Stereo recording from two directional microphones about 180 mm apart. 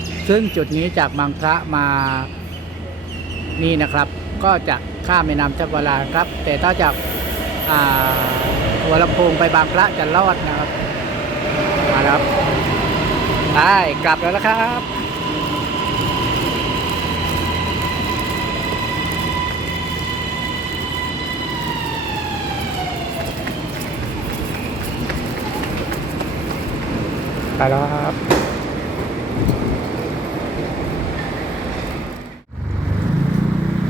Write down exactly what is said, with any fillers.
ซึ่งจุดนี้จากบางพระมานี่นะครับก็จะข้ามแม่น้ำเจ้าพระยาครับแต่ถ้าจากหัวลำโพงไปบางพระจะลอดนะครับมาแล้วได้กลับแล้วนะครับไปแล้วครับ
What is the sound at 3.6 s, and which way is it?
A man's voice, 25° right (ahead or behind).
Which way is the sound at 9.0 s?
25° right (ahead or behind).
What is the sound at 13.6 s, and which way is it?
Speech, centre (ahead or behind).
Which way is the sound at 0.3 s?
20° right (ahead or behind).